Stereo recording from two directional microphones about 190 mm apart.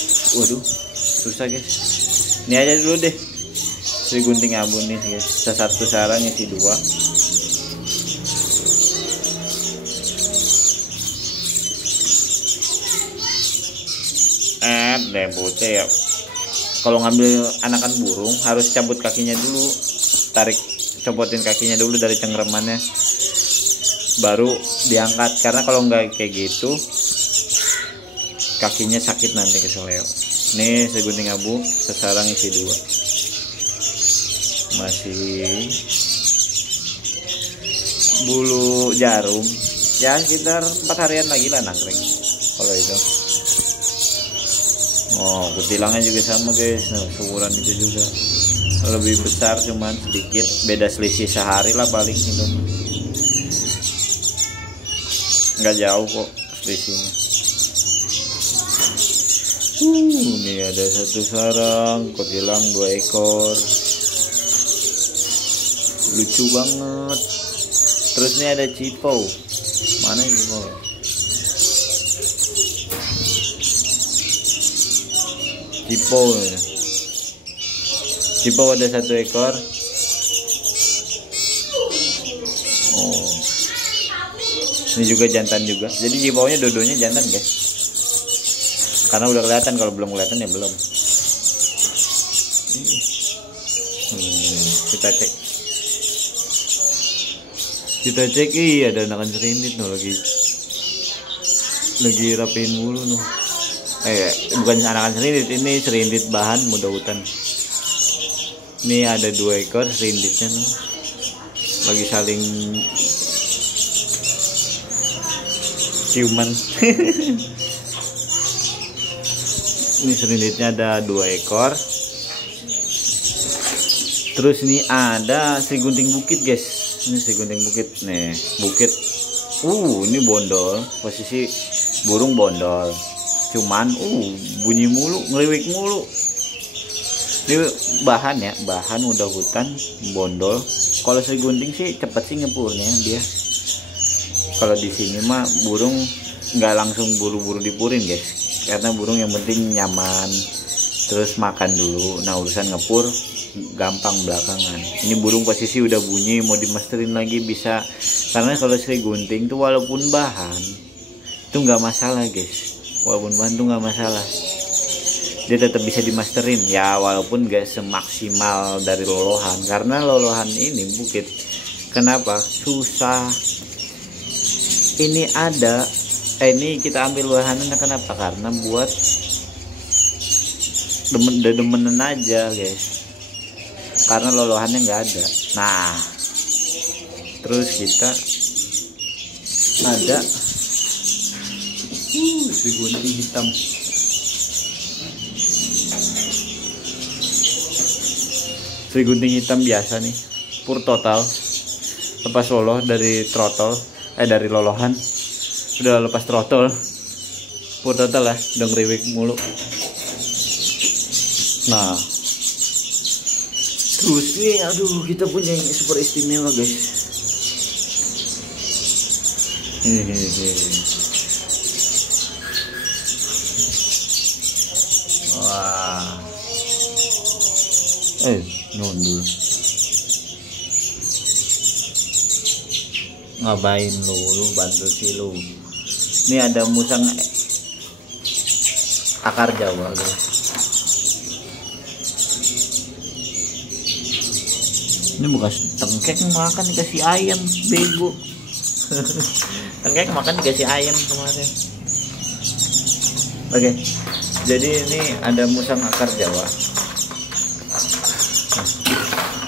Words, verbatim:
Waduh, susah guys. Ini aja dulu deh, Sri gunting abon nih guys. Satu sarang isi dua. Eh, debutnya ya. Kalau ngambil anakan burung harus cabut kakinya dulu, tarik, copotin kakinya dulu dari cengkremannya, baru diangkat. Karena kalau nggak kayak gitu, kakinya sakit nanti keseleo. Nih segunting abu, sesarang isi dua. Masih bulu jarum, ya sekitar empat harian lagi lah nangkring. Kalau itu. Oh, kutilangnya juga sama guys. Nah, ukuran itu juga lebih besar, cuman sedikit beda selisih sehari lah paling itu. Nggak jauh kok selisihnya. Uh, ini ada satu sarang kutilang dua ekor. Lucu banget. Terus ini ada cipau. Mana cipau? Cipau ya. Cipau ada satu ekor. Oh, ini juga jantan juga. Jadi cipaunya dua-duanya jantan guys. Karena udah kelihatan, kalau belum kelihatan ya belum. Hmm, kita cek. Kita cek. Iya, ada anakan serindit no, lagi lagi rapiin bulu no. Eh, bukan anakan serindit, ini serindit bahan muda hutan. Ini ada dua ekor serinditnya no. Lagi saling ciuman. Ini serinditnya ada dua ekor. Terus ini ada Sri gunting bukit guys. Ini Sri gunting bukit nih, bukit. Uh, ini bondol, posisi burung bondol. Cuman uh bunyi mulu, ngeliwik mulu. Ini bahan ya, bahan udah hutan bondol. Kalau Sri gunting sih cepet sih ngepurnya dia. Kalau di sini mah burung nggak langsung buru-buru dipurin guys, karena burung yang penting nyaman, terus makan dulu. Nah urusan ngepur gampang belakangan. Ini burung posisi udah bunyi, mau dimasterin lagi bisa. Karena kalau Sri gunting tuh walaupun bahan itu nggak masalah guys. Walaupun bahan tuh nggak masalah, dia tetap bisa dimasterin ya, walaupun nggak semaksimal dari lolohan. Karena lolohan ini bukit, kenapa susah? Ini ada eh, ini kita ambil bahannya kenapa? Karena buat demen-demenan aja guys, karena lolohannya nggak ada. Nah terus kita ada uh, Sri gunting hitam. Sri gunting hitam biasa nih, pur total, lepas loloh dari trotol, eh dari lolohan, udah lepas trotol, pur total lah, udah ngeriwik mulu. Nah terus nih, aduh kita punya yang super istimewa guys. Hehehe. Wah, eh nundul, ngapain lu, lu bantu sih lu. Ini ada musang akar Jawa guys. Ini bukan tengkek makan dikasih ayam, bego. Tengkek makan dikasih ayam kemarin. Oke, jadi ini ada musang akar Jawa.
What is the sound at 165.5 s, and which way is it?
Speech, 5° right (ahead or behind).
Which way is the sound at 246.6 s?
10° left (ahead or behind).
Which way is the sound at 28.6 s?
Centre (ahead or behind).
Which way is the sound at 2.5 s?
5° right (ahead or behind).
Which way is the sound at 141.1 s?
25° left (ahead or behind).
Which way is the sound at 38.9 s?
10° left (ahead or behind).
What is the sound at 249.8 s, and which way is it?
Speech, centre (ahead or behind).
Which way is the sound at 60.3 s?
Centre (ahead or behind).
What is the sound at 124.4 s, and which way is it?
Speech, centre (ahead or behind).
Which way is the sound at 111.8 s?
Centre (ahead or behind).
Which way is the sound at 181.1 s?
Centre (ahead or behind).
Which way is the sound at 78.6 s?
10° right (ahead or behind).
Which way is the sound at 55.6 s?
Centre (ahead or behind).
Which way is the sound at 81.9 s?
20° left (ahead or behind).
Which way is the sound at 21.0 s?
Centre (ahead or behind).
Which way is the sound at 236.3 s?
10° right (ahead or behind).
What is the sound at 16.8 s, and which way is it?
Speech, 10° right (ahead or behind).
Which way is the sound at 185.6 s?
15° left (ahead or behind).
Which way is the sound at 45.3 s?
Centre (ahead or behind).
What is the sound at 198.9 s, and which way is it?
Speech, centre (ahead or behind).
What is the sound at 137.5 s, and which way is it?
Speech, 5° left (ahead or behind).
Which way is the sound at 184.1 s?
Centre (ahead or behind).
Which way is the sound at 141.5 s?
20° left (ahead or behind).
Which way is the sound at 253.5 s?
10° left (ahead or behind).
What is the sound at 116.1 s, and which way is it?
Speech, 5° right (ahead or behind).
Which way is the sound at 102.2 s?
5° right (ahead or behind).